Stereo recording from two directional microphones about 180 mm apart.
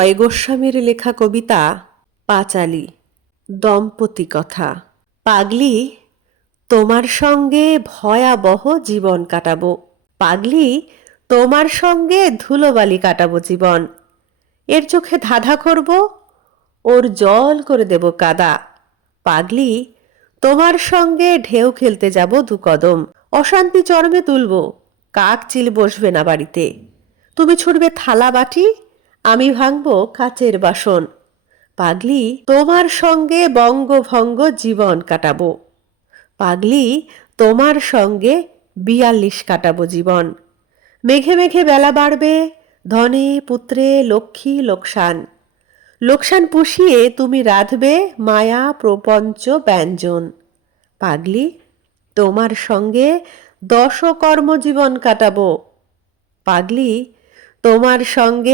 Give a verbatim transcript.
জয় গোস্বামীর লেখা কবিতা পাঁচালী দম্পতি কথা। পাগলি, তোমার সঙ্গে ভয়াবহ জীবন কাটাবো। পাগলি, তোমার সঙ্গে ধুলোবালি কাটাবো জীবন। এর চোখে ধাঁধা করব, ওর জল করে দেব কাদা। পাগলি, তোমার সঙ্গে ঢেউ খেলতে যাব দু কদম। অশান্তি চরমে তুলব, কাক চিল বসবে না বাড়িতে। তুমি ছুটবে থালা বাটি, আমি ভাঙবো কাচের বাসন। পাগলি, তোমার সঙ্গে বঙ্গভঙ্গ জীবন কাটাবো। পাগলি, তোমার সঙ্গে বিয়াল্লিশ কাটাবো জীবন। মেঘে মেঘে বেলা বাড়বে, ধনে পুত্রে লক্ষ্মী লোকসান। লোকসান পুষিয়ে তুমি রাঁধবে মায়া প্রপঞ্চ ব্যঞ্জন। পাগলি, তোমার সঙ্গে দশ কর্মজীবন কাটাবো। পাগলি, তোমার সঙ্গে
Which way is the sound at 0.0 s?
40° right (ahead or behind).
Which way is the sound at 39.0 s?
45° right (ahead or behind).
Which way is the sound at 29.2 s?
30° right (ahead or behind).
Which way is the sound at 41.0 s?
35° right (ahead or behind).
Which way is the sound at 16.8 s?
30° right (ahead or behind).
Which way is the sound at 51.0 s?
50° right (ahead or behind).